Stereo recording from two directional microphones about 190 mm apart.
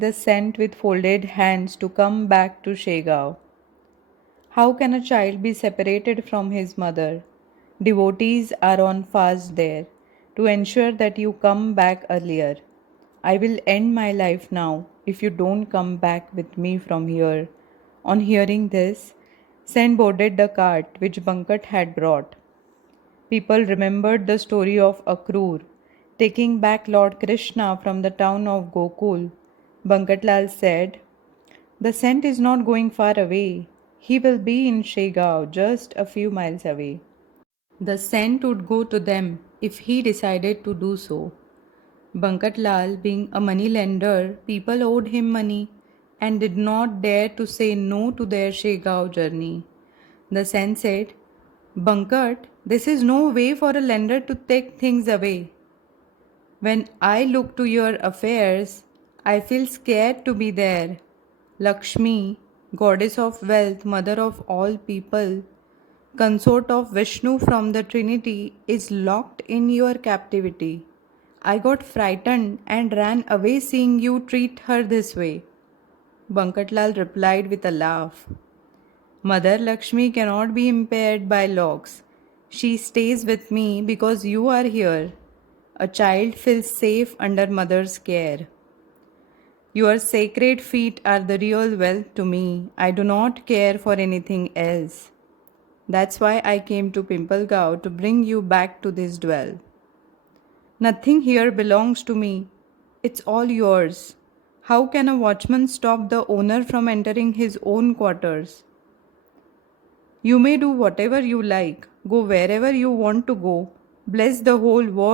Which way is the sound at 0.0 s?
50° right (ahead or behind).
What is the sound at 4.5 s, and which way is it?
A woman's voice, 45° right (ahead or behind).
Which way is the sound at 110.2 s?
55° right (ahead or behind).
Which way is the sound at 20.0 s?
50° right (ahead or behind).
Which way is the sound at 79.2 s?
50° right (ahead or behind).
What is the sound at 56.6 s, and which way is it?
Speech, 45° right (ahead or behind).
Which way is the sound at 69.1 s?
50° right (ahead or behind).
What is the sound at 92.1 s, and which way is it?
A woman's voice, 55° right (ahead or behind).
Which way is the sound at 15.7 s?
30° right (ahead or behind).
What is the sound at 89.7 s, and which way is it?
A woman's voice, 55° right (ahead or behind).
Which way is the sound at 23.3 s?
45° right (ahead or behind).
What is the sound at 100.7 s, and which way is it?
A woman's voice, 55° right (ahead or behind).